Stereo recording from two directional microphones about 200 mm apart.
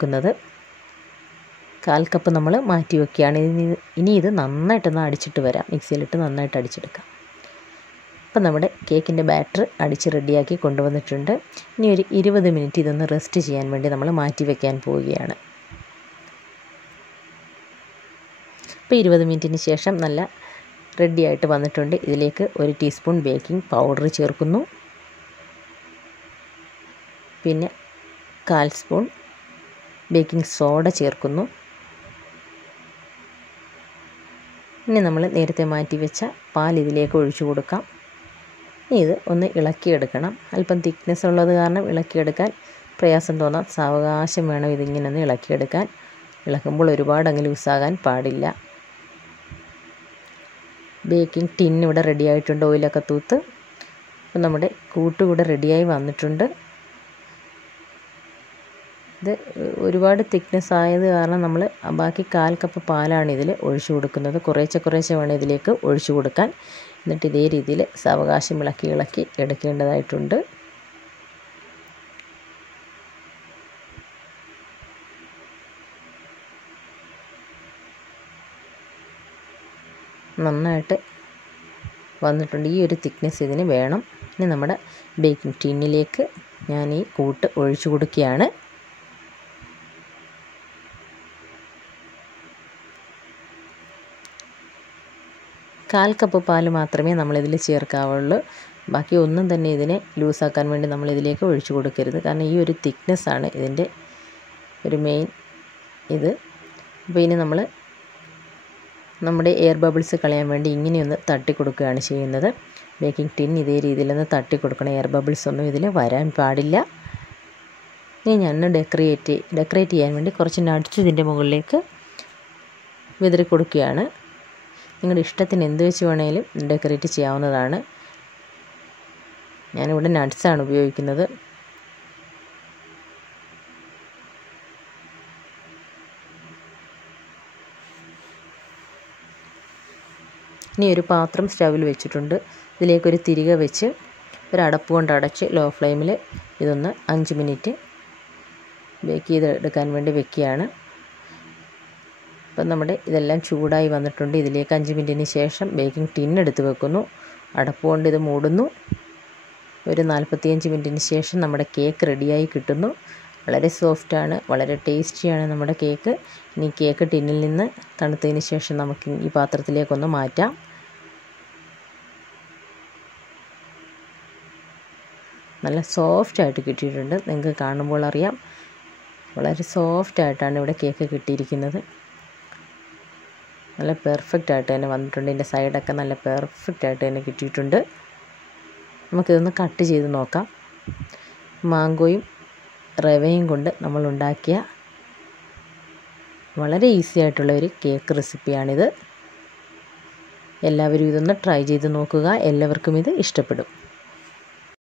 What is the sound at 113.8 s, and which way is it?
Speech, 15° left (ahead or behind).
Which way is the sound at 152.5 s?
20° left (ahead or behind).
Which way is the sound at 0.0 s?
15° left (ahead or behind).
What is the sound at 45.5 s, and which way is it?
Speech, 15° left (ahead or behind).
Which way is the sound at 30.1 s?
15° left (ahead or behind).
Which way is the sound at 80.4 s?
15° left (ahead or behind).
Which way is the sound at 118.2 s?
20° left (ahead or behind).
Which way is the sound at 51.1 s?
20° left (ahead or behind).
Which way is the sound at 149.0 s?
15° left (ahead or behind).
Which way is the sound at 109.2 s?
15° left (ahead or behind).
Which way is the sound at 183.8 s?
20° left (ahead or behind).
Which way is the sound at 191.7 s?
20° left (ahead or behind).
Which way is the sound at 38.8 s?
15° left (ahead or behind).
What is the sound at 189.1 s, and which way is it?
Speech, 20° left (ahead or behind).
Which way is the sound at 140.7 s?
15° left (ahead or behind).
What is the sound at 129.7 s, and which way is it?
Speech, 20° left (ahead or behind).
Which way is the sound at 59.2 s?
15° left (ahead or behind).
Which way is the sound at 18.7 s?
20° left (ahead or behind).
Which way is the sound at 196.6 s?
20° left (ahead or behind).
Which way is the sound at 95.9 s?
20° left (ahead or behind).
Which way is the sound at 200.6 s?
20° left (ahead or behind).